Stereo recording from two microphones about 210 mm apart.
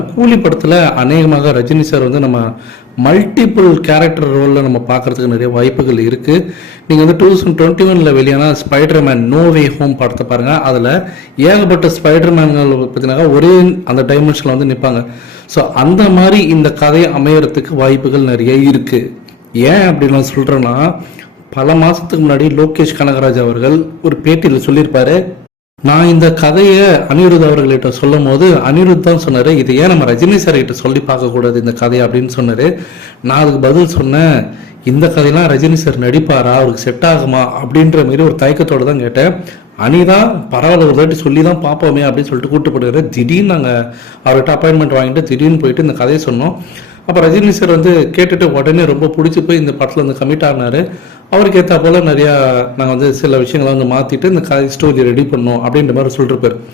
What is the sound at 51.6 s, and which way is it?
A man's voice, 50° left (ahead or behind).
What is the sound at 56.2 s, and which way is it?
A man's voice, 55° left (ahead or behind).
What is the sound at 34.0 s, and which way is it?
A man's voice, 50° left (ahead or behind).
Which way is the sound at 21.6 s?
50° left (ahead or behind).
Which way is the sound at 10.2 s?
50° left (ahead or behind).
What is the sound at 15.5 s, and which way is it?
A man's voice, 50° left (ahead or behind).